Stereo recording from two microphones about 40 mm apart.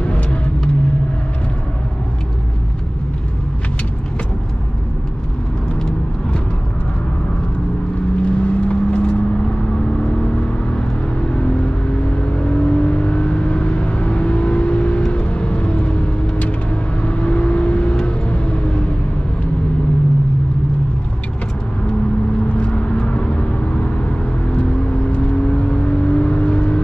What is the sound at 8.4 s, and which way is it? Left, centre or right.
Vehicle, left.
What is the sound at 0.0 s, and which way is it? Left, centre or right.
Vehicle, left.